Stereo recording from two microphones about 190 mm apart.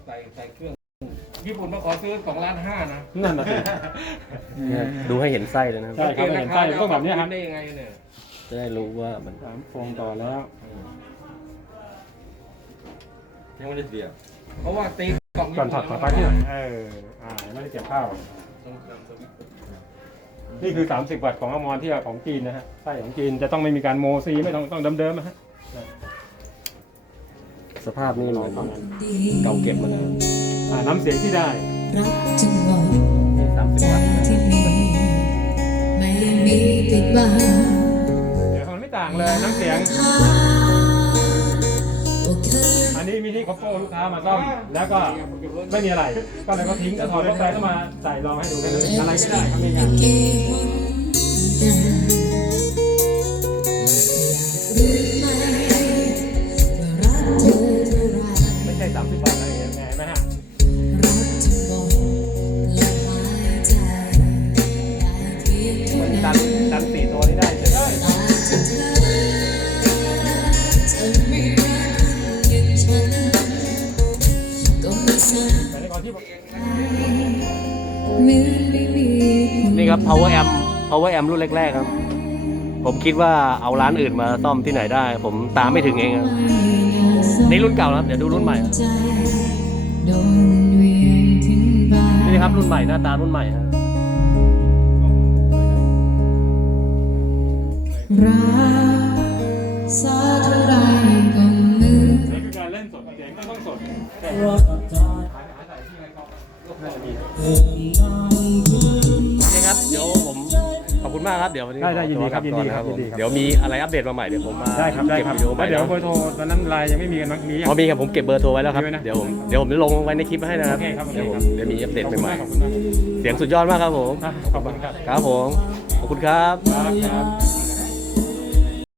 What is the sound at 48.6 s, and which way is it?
Speech, 20° left (ahead or behind).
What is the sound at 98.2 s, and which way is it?
Music, 55° left (ahead or behind).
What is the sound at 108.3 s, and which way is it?
Music, 65° left (ahead or behind).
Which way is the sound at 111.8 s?
15° left (ahead or behind).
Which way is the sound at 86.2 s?
55° left (ahead or behind).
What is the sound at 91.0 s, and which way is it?
Music, 65° left (ahead or behind).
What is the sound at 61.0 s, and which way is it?
Music, 55° left (ahead or behind).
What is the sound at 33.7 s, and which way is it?
Music, 65° left (ahead or behind).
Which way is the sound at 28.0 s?
15° left (ahead or behind).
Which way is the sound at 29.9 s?
60° left (ahead or behind).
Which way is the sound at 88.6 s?
55° left (ahead or behind).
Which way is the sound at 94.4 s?
80° left.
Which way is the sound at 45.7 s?
5° left (ahead or behind).